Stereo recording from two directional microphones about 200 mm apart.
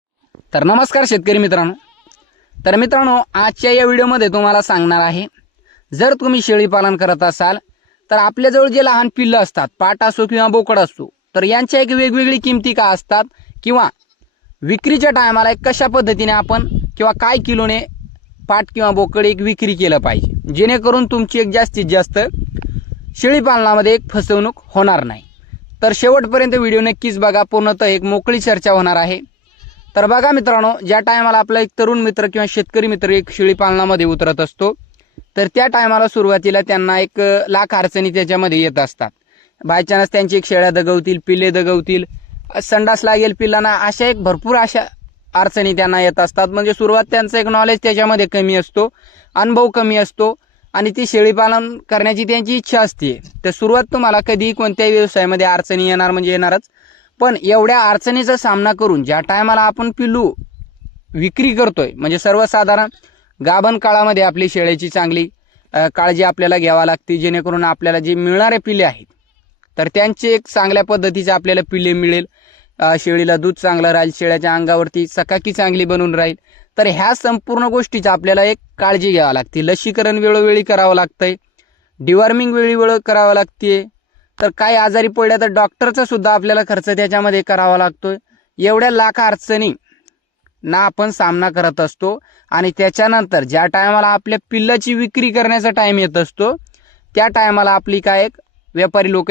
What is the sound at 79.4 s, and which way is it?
A man's voice, 15° left (ahead or behind).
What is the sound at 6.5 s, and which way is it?
A man's voice, 15° left (ahead or behind).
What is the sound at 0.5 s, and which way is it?
A man's voice, 25° left (ahead or behind).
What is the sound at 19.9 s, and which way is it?
Speech, 20° left (ahead or behind).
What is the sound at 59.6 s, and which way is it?
Speech, 15° left (ahead or behind).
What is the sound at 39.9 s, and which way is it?
Speech, 15° left (ahead or behind).